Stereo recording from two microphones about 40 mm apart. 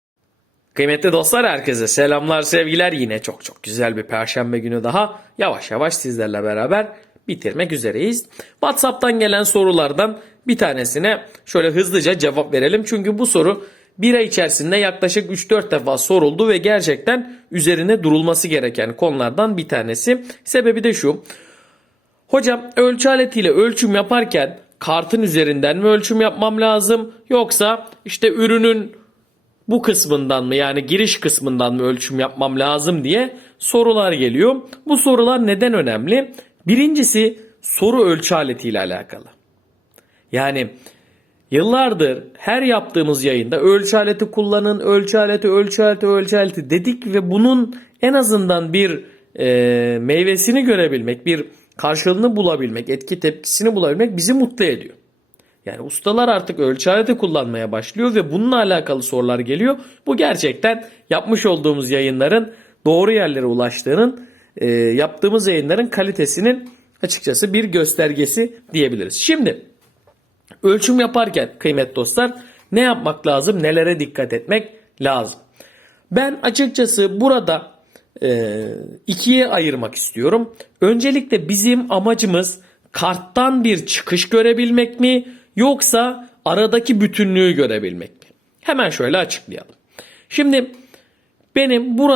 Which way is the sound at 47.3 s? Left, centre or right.
Right.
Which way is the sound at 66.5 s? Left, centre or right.
Right.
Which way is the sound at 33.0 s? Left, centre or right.
Right.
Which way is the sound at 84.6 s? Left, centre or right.
Centre.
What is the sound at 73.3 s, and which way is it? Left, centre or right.
Speech, right.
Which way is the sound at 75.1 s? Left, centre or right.
Right.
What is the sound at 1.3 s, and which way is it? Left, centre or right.
Speech, centre.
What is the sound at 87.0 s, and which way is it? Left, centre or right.
Speech, centre.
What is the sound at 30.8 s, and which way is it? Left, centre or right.
Speech, right.